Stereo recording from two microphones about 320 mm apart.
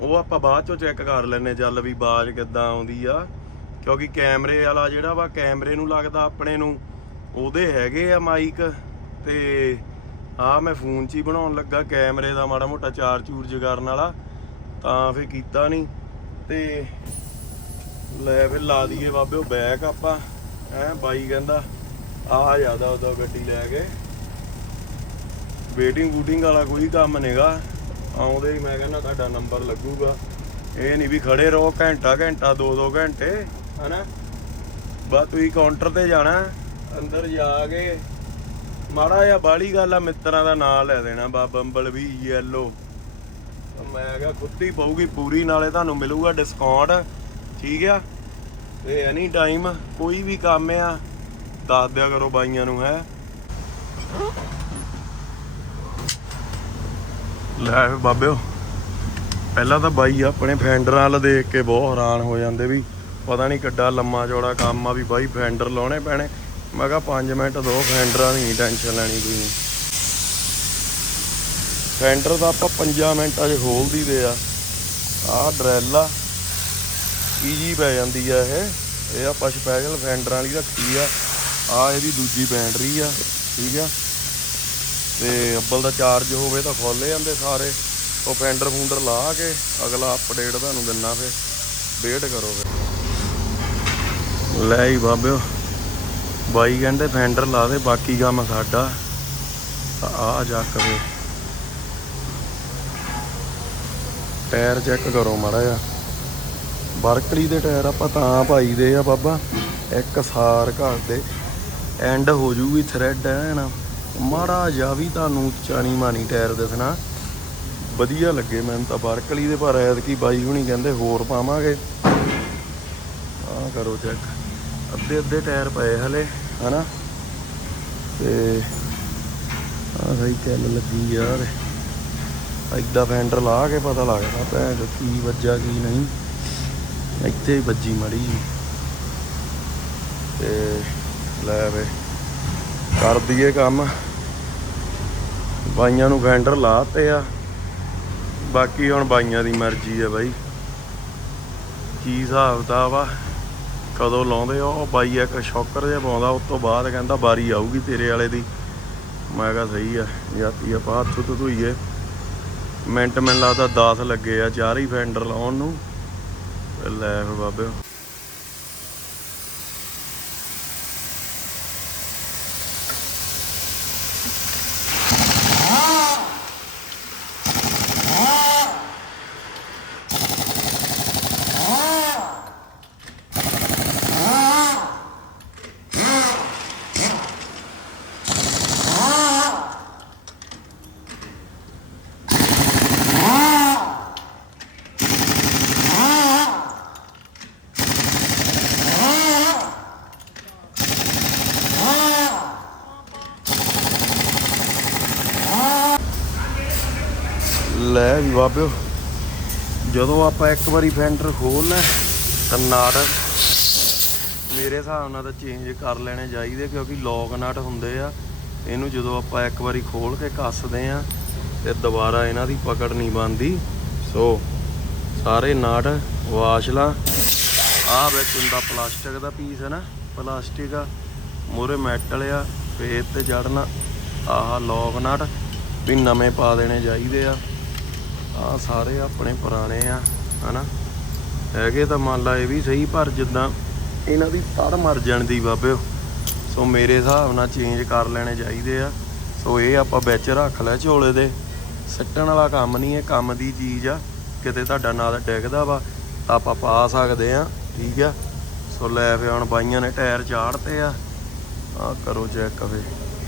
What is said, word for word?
ਉਹ ਆਪਾਂ ਬਾਅਦ ਚੋਂ ਚੈੱਕ ਕਰ ਲੈਨੇ ਚੱਲ ਵੀ ਆਵਾਜ਼ ਕਿੱਦਾਂ ਆਉਂਦੀ ਆ, ਕਿਉਂਕਿ ਕੈਮਰੇ ਵਾਲਾ ਜਿਹੜਾ ਵਾ ਕੈਮਰੇ ਨੂੰ ਲੱਗਦਾ ਆਪਣੇ ਨੂੰ ਉਹਦੇ ਹੈਗੇ ਆ ਮਾਈਕ, ਤੇ ਆ ਮੈਂ ਫੋਨ 'ਚ ਹੀ ਬਣਾਉਣ ਲੱਗਾ ਕੈਮਰੇ ਦਾ ਮਾੜਾ ਮੋਟਾ ਚਾਰਜ ਚੂਰਜ ਕਰਨ ਵਾਲਾ, ਤਾਂ ਫਿਰ ਕੀਤਾ ਨਹੀਂ। ਤੇ ਲੈ ਫਿਰ ਲਾ ਦਈਏ ਬਾਬੇ ਉਹ ਬੈਕ ਆਪਾਂ ਹੈਂ। ਬਾਈ ਕਹਿੰਦਾ ਆ ਜ਼ਿਆਦਾ ਉਹਦਾ ਗੱਡੀ ਲੈ ਕੇ, ਵੇਟਿੰਗ ਵੂਟਿੰਗ ਵਾਲਾ ਕੋਈ ਕੰਮ ਨਹੀਂਗਾ, ਆਉਂਦੇ ਹੀ ਮੈਂ ਕਹਿੰਦਾ ਤੁਹਾਡਾ ਨੰਬਰ ਲੱਗੂਗਾ। ਇਹ ਨਹੀਂ ਵੀ ਖੜੇ ਰਹੋ ਘੰਟਾ ਘੰਟਾ ਦੋ ਦੋ ਘੰਟੇ ਹੈ ਨਾ, ਬਸ ਤੁਸੀਂ ਕਾਊਂਟਰ 'ਤੇ ਜਾਣਾ, ਅੰਦਰ ਜਾ ਕੇ ਮਾੜਾ ਜਿਹਾ ਬਾਹਲੀ ਗੱਲ ਆ ਮਿੱਤਰਾਂ ਦਾ ਨਾਂ ਲੈ ਦੇਣਾ, ਬਾ ਬੰਬਲ ਵੀ ਯੈਲੋ, ਮੈਂ ਕਿਹਾ ਖੁੱਤੀ ਪਊਗੀ ਪੂਰੀ, ਨਾਲੇ ਤੁਹਾਨੂੰ ਮਿਲੂਗਾ ਡਿਸਕਾਊਂਟ, ਠੀਕ ਆ। ਤੇ ਐਨੀ ਟਾਈਮ ਕੋਈ ਵੀ ਕੰਮ ਆ ਦੱਸ ਦਿਆ ਕਰੋ ਬਾਈਆਂ ਨੂੰ ਹੈ। ਲੈ ਬਾਬਿਓ ਪਹਿਲਾਂ ਤਾਂ ਬਾਈ ਆਪਣੇ ਫੈਂਡਰਾਂ ਵੱਲ ਦੇਖ ਕੇ ਬਹੁਤ ਹੈਰਾਨ ਹੋ ਜਾਂਦੇ ਵੀ ਪਤਾ ਨਹੀਂ ਕਿੱਡਾ ਲੰਮਾ ਚੌੜਾ ਕੰਮ ਆ, ਵੀ ਬਾਈ ਫੈਂਡਰ ਲਾਉਣੇ ਪੈਣੇ। ਮੈਂ ਕਿਹਾ ਪੰਜ ਮਿੰਟ ਦੋ, ਫੈਂਡਰਾਂ ਦੀ ਨਹੀਂ ਟੈਨਸ਼ਨ ਲੈਣੀ ਤੁਸੀਂ। ਫੈਂਡਰ ਤਾਂ ਆਪਾਂ ਪੰਜਾਂ ਮਿੰਟਾਂ 'ਚ ਖੋਲ ਦਈਦੇ ਆ। ਆਹ ਡਰੈਲ ਆ ਈਜੀ ਪੈ ਜਾਂਦੀ ਆ ਇਹ ਇਹ ਆਪਾਂ ਸਪੈਸ਼ਲ ਫੈਂਡਰਾਂ ਵਾਲੀ ਰੱਖੀ ਆ। ਆਹ ਇਹਦੀ ਦੂਜੀ ਬੈਟਰੀ ਆ, ਠੀਕ ਆ। ਤੇ ਅੱਬਲ ਦਾ ਚਾਰਜ ਹੋਵੇ ਤਾਂ ਖੋਲੇ ਜਾਂਦੇ ਸਾਰੇ। ਉਹ ਫੈਂਡਰ ਫੂੰਡਰ ਲਾ ਕੇ ਅਗਲਾ ਅਪਡੇਟ ਤੁਹਾਨੂੰ ਦਿੰਨਾ, ਫਿਰ ਵੇਟ ਕਰੋ। ਫਿਰ ਲੈ ਹੀ ਬਾਬਿਓ ਬਾਈ ਕਹਿੰਦੇ ਫੈਂਡਰ ਲਾ ਦੇ, ਬਾਕੀ ਕੰਮ ਸਾਡਾ। ਆ ਚੱਕ ਵੇ ਟਾਇਰ ਚੈੱਕ ਕਰੋ ਮਾੜਾ ਜਿਹਾ। ਬਰਕਲੀ ਦੇ ਟਾਇਰ ਆਪਾਂ ਤਾਂ ਪਾਈ ਦੇ ਆ ਬਾਬਾ, ਇੱਕ ਸਾਰ ਘਰ ਦੇ ਐਂਡ ਹੋ ਜੂਗੀ ਥਰੈਡ ਹੈ ਨਾ, ਮਾੜਾ ਜਿਹਾ ਵੀ ਤੁਹਾਨੂੰ ਚਾਣੀ ਮਾਣੀ ਟਾਇਰ ਦਿਸਣਾ, ਵਧੀਆ ਲੱਗੇ ਮੈਨੂੰ ਤਾਂ ਬਰਕਲੀ ਦੇ। ਪਰ ਐਤਕੀ ਬਾਈ ਹੁਣੀ ਕਹਿੰਦੇ ਹੋਰ ਪਾਵਾਂਗੇ। ਆਹ ਕਰੋ ਚੈੱਕ, ਅੱਧੇ ਅੱਧੇ ਟਾਇਰ ਪਏ ਹਲੇ ਹੈ ਨਾ। ਤੇ ਆਹ ਸਹੀ ਚੱਲ ਲੱਗੀ ਯਾਰ, ਇੱਦਾਂ ਫੈਂਡਰ ਲਾ ਕੇ ਪਤਾ ਲੱਗਦਾ ਭੈਣ ਚੋ ਕੀ ਵੱਜਾ ਕੀ ਨਹੀਂ। ਇੱਥੇ ਹੀ ਵੱਜੀ ਮੜੀ ਜੀ। ਤੇ ਲੈ ਵੇ ਕਰ ਦਈਏ ਕੰਮ, ਬਾਈਆਂ ਨੂੰ ਫੈਂਡਰ ਲਾਤੇ ਆ, ਬਾਕੀ ਹੁਣ ਬਾਈਆਂ ਦੀ ਮਰਜ਼ੀ ਆ ਬਾਈ ਕੀ ਹਿਸਾਬ ਦਾ ਵਾ ਕਦੋਂ ਲਾਉਂਦੇ। ਉਹ ਬਾਈ ਇੱਕ ਸ਼ੌਕਰ ਜਿਹਾ ਪਾਉਂਦਾ, ਉਸ ਤੋਂ ਬਾਅਦ ਕਹਿੰਦਾ ਵਾਰੀ ਆਊਗੀ ਤੇਰੇ ਵਾਲੇ ਦੀ। ਮੈਂ ਕਿਹਾ ਸਹੀ ਆ, ਜਾਤੀ ਆਪਾਂ ਹੱਥ ਤੋਂ ਧੋਈਏ। ਮਿੰਟ ਮੈਨੂੰ ਲੱਗਦਾ ਦਸ ਲੱਗੇ ਆ ਚਾਰ ਹੀ ਫੈਂਡਰ ਲਾਉਣ ਨੂੰ। ਲੈ ਫਿਰ ਬਾਬੇ ਲੈ ਵੀ ਬਾਬਿਓ ਜਦੋਂ ਆਪਾਂ ਇੱਕ ਵਾਰੀ ਫੈਂਡਰ ਖੋਲ ਲੈ ਤਾਂ ਨਟ ਮੇਰੇ ਹਿਸਾਬ ਨਾਲ ਤਾਂ ਚੇਂਜ ਕਰ ਲੈਣੇ ਚਾਹੀਦੇ, ਕਿਉਂਕਿ ਲੋਕ ਨਟ ਹੁੰਦੇ ਆ। ਇਹਨੂੰ ਜਦੋਂ ਆਪਾਂ ਇੱਕ ਵਾਰੀ ਖੋਲ ਕੇ ਕੱਸਦੇ ਆ ਤੇ ਦੁਬਾਰਾ ਇਹਨਾਂ ਦੀ ਪਕੜ ਨਹੀਂ ਬਣਦੀ। ਸੋ ਸਾਰੇ ਨਟ ਵਾਸ਼ ਲਾ। ਆਹ ਵਿੱਚ ਹੁੰਦਾ ਪਲਾਸਟਿਕ ਦਾ ਪੀਸ ਹੈ ਨਾ, ਪਲਾਸਟਿਕ ਆ, ਮੂਹਰੇ ਮੈਟਲ ਆ, ਫੇਰ ਤੇ ਚੜਨਾ ਆਹ ਲੋਕ ਨਟ ਵੀ ਨਵੇਂ ਪਾ ਦੇਣੇ ਚਾਹੀਦੇ ਆ। ਆਹ ਸਾਰੇ ਆਪਣੇ ਪੁਰਾਣੇ ਆ ਹੈ ਨਾ, ਹੈਗੇ ਤਾਂ ਮੰਨ ਲਾ ਇਹ ਵੀ ਸਹੀ, ਪਰ ਜਿੱਦਾਂ ਇਹਨਾਂ ਦੀ ਤੜ ਮਰ ਜਾਣ ਦੀ ਬਾਬਿਓ। ਸੋ ਮੇਰੇ ਹਿਸਾਬ ਨਾਲ ਚੇਂਜ ਕਰ ਲੈਣੇ ਚਾਹੀਦੇ ਆ। ਸੋ ਇਹ ਆਪਾਂ ਵਿੱਚ ਰੱਖ ਲੈ ਝੋਲੇ ਦੇ, ਸੱਟਣ ਵਾਲਾ ਕੰਮ ਨਹੀਂ, ਇਹ ਕੰਮ ਦੀ ਚੀਜ਼ ਆ। ਕਿਤੇ ਤੁਹਾਡਾ ਨਾਲ ਡਿੱਗਦਾ ਵਾ ਤਾਂ ਆਪਾਂ ਪਾ ਸਕਦੇ ਆ, ਠੀਕ ਆ। ਸੋ ਲੈ ਫਿਰ ਹੁਣ ਬਾਈਆਂ ਨੇ ਟਾਇਰ ਚਾੜਤੇ ਆ, ਆਹ ਕਰੋ ਚੈੱਕ ਫੇ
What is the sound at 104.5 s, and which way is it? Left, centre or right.
Speech, centre.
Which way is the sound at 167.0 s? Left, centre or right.
Centre.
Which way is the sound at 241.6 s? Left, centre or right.
Centre.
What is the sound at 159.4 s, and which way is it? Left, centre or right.
Speech, centre.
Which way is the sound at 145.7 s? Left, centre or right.
Centre.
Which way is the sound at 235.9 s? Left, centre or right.
Centre.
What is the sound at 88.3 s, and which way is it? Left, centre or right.
Speech, centre.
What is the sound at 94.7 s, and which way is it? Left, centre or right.
Speech, centre.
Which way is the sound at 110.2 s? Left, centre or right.
Centre.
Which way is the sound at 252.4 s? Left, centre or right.
Centre.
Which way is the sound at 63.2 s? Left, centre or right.
Centre.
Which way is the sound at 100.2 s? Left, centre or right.
Centre.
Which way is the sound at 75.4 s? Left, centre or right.
Centre.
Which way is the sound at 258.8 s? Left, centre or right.
Centre.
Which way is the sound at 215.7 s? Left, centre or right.
Centre.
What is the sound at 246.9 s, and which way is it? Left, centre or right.
Speech, centre.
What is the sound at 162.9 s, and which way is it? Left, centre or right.
Speech, centre.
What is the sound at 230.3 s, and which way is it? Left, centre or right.
Speech, centre.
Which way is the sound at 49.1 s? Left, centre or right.
Left.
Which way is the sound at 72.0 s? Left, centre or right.
Centre.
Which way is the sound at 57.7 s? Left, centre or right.
Centre.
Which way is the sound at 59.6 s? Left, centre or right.
Centre.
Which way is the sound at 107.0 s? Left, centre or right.
Centre.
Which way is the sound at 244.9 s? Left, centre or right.
Centre.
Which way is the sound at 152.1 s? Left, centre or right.
Centre.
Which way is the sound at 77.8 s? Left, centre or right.
Centre.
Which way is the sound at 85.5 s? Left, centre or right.
Centre.